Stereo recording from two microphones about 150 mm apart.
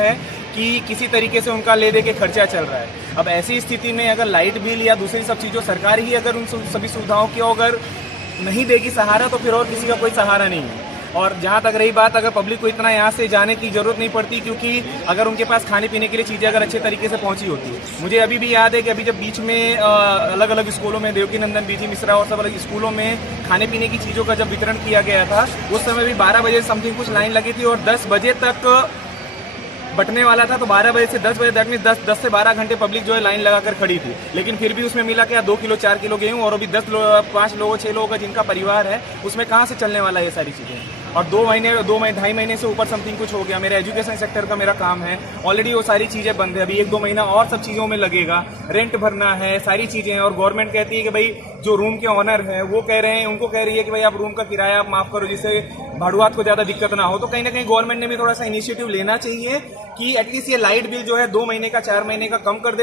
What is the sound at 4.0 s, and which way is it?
A man's voice, 30° left (ahead or behind).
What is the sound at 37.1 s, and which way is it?
Speech, 25° left (ahead or behind).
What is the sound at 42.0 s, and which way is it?
A man's voice, 35° left (ahead or behind).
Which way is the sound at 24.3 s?
25° left (ahead or behind).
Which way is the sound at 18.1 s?
35° left (ahead or behind).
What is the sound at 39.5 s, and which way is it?
Speech, 30° left (ahead or behind).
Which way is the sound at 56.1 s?
30° left (ahead or behind).